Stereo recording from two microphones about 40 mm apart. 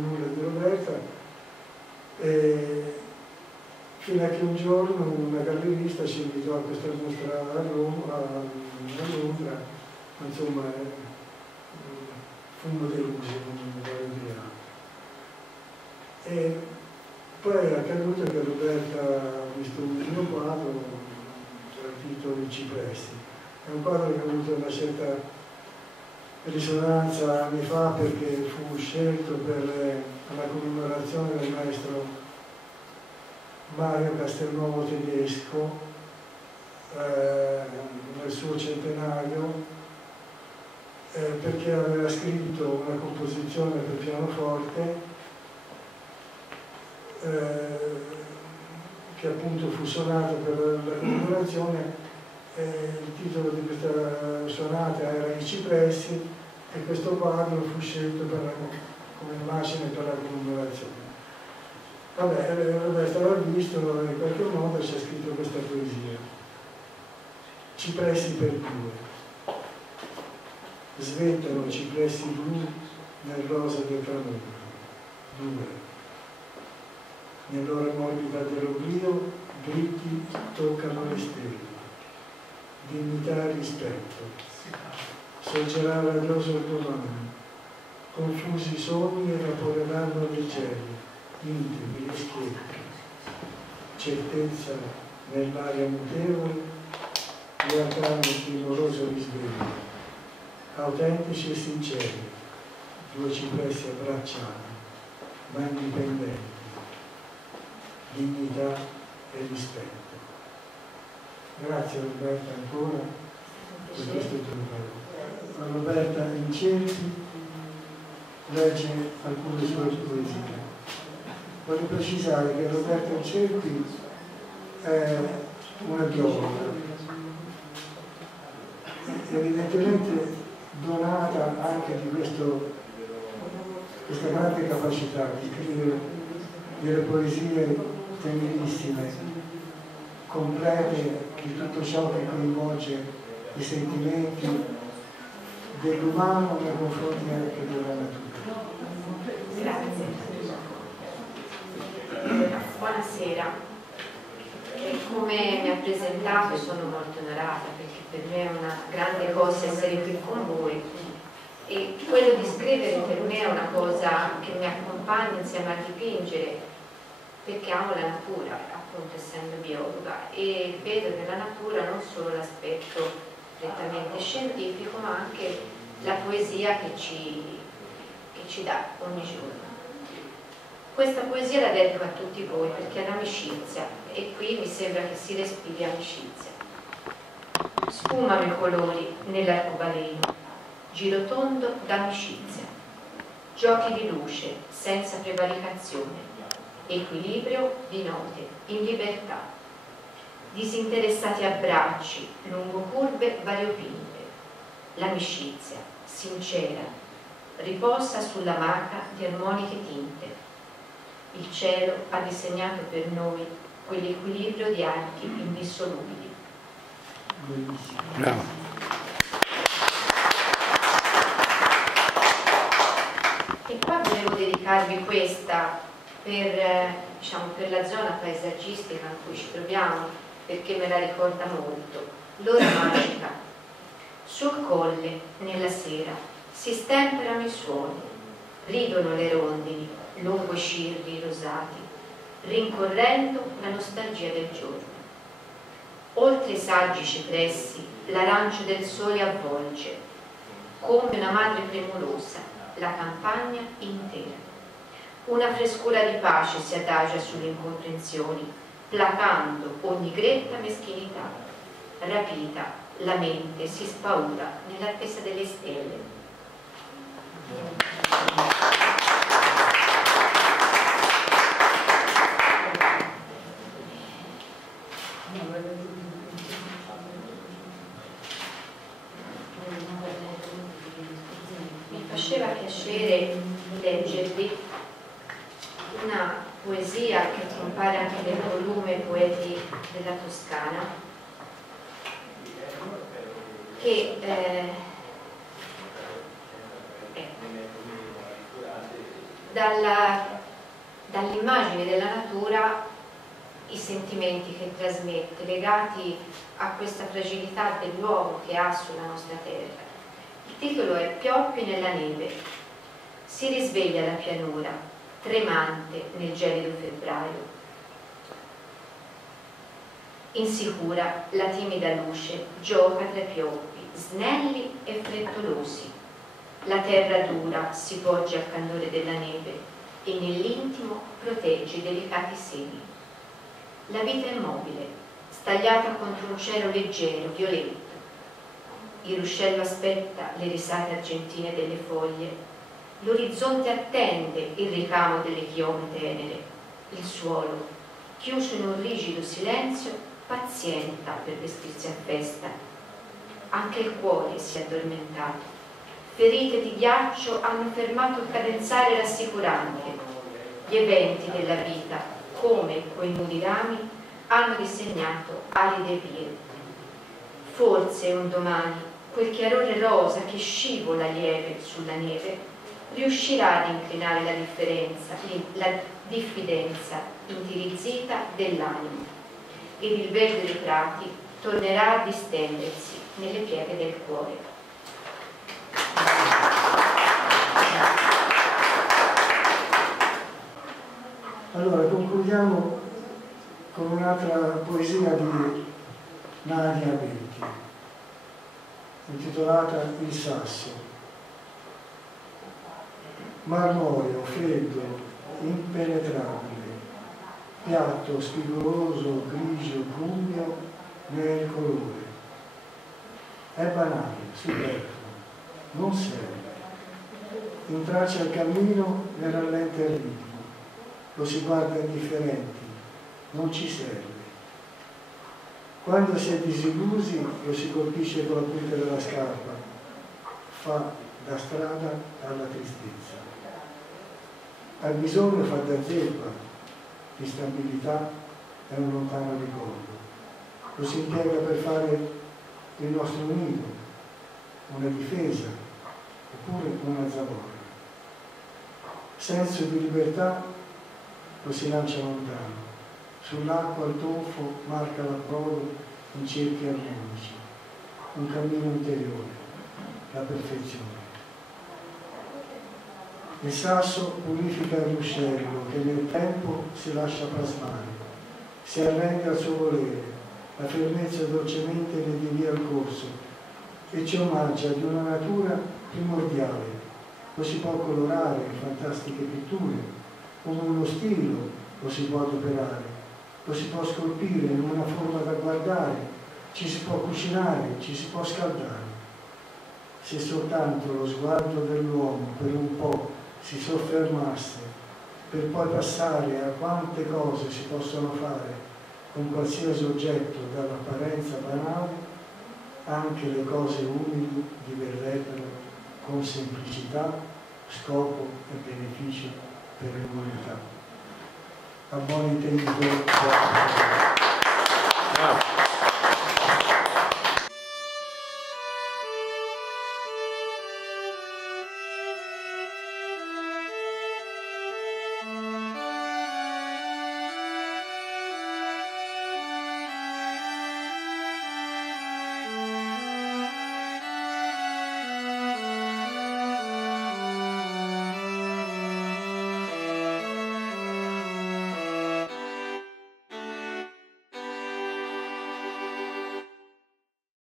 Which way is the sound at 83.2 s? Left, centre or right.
Centre.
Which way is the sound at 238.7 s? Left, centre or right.
Centre.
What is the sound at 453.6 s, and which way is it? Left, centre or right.
A man's voice, centre.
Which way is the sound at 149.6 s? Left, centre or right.
Centre.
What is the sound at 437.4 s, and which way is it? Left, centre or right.
A man's voice, centre.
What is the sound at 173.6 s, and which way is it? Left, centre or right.
A woman's voice, centre.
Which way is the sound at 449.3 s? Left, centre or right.
Centre.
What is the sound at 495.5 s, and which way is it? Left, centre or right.
A man's voice, centre.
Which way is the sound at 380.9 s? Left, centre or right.
Centre.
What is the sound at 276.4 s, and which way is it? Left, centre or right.
Drawer open or close, centre.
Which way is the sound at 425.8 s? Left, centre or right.
Centre.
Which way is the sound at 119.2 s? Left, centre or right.
Centre.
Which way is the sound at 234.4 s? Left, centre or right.
Centre.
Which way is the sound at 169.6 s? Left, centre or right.
Centre.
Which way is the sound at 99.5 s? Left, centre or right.
Centre.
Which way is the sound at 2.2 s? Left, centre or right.
Centre.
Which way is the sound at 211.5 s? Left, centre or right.
Centre.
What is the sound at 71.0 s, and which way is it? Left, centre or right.
A man's voice, centre.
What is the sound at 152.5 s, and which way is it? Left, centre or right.
Speech, centre.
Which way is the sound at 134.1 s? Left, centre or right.
Centre.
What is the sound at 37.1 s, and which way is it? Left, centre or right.
Speech, centre.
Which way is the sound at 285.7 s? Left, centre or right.
Centre.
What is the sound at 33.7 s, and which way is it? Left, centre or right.
Speech, centre.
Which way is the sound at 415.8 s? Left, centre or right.
Centre.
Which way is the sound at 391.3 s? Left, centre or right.
Centre.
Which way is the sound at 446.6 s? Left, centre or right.
Centre.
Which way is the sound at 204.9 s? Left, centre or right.
Centre.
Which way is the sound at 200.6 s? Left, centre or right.
Centre.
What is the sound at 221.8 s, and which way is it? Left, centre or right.
Tap, centre.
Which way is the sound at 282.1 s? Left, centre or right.
Centre.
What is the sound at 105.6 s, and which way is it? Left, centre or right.
A man's voice, centre.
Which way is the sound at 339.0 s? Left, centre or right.
Centre.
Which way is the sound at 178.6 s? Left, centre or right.
Centre.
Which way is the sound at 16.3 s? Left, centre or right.
Centre.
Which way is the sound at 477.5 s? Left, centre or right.
Centre.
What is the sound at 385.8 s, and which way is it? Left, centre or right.
Applause, centre.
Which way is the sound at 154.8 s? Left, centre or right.
Centre.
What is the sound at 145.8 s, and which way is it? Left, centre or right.
A woman's voice, centre.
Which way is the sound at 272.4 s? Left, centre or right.
Centre.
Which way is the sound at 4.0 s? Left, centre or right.
Centre.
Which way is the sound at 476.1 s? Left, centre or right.
Centre.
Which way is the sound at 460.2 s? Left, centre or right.
Centre.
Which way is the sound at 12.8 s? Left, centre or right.
Centre.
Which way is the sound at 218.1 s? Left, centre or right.
Centre.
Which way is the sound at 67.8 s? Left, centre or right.
Centre.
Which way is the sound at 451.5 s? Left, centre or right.
Centre.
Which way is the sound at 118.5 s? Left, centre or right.
Centre.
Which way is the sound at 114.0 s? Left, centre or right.
Centre.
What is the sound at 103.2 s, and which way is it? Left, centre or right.
Speech, centre.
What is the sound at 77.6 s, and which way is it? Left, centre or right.
Speech, centre.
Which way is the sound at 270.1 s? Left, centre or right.
Centre.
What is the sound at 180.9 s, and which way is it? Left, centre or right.
A woman's voice, centre.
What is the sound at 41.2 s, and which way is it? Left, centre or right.
Speech, centre.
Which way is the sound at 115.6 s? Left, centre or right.
Centre.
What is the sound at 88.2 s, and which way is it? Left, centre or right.
Speech, centre.